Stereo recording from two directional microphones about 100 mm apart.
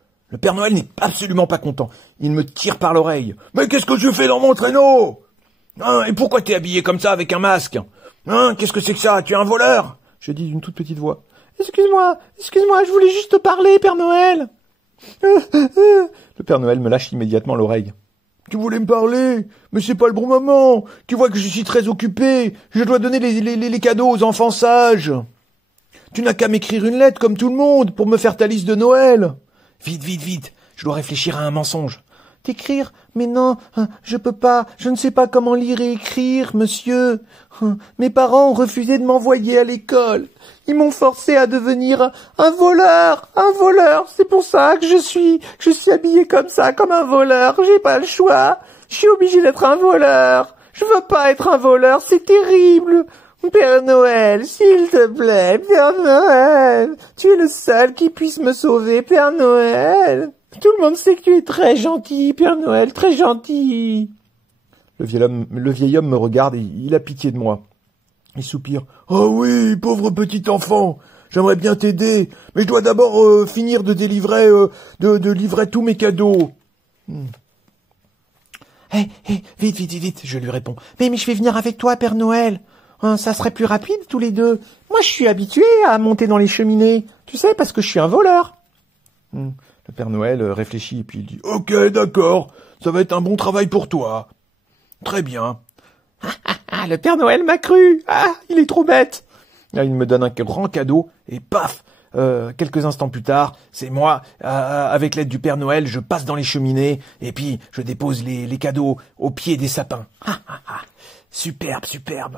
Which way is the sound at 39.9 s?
55° right (ahead or behind).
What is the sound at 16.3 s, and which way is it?
Speech, 10° right (ahead or behind).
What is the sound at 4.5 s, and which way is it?
A man's voice, 35° right (ahead or behind).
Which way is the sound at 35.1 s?
20° right (ahead or behind).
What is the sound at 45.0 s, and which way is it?
Speech, centre (ahead or behind).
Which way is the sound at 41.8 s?
45° right (ahead or behind).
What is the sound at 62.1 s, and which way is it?
Speech, 20° right (ahead or behind).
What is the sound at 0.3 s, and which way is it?
Speech, 25° right (ahead or behind).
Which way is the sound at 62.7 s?
30° right (ahead or behind).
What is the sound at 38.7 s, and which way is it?
Speech, 15° right (ahead or behind).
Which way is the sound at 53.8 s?
5° right (ahead or behind).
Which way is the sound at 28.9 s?
20° right (ahead or behind).